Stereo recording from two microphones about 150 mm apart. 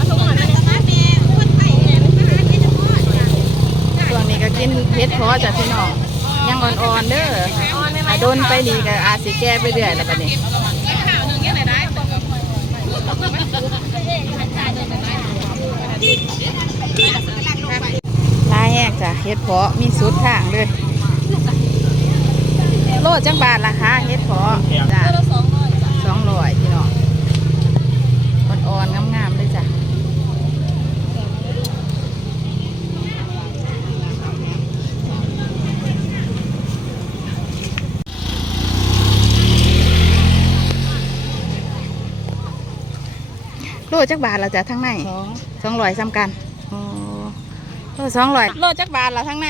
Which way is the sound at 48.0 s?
15° right (ahead or behind).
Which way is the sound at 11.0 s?
90° right.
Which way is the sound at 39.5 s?
50° left (ahead or behind).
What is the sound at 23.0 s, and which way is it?
Speech, 20° right (ahead or behind).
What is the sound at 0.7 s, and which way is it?
Vehicle, 90° right.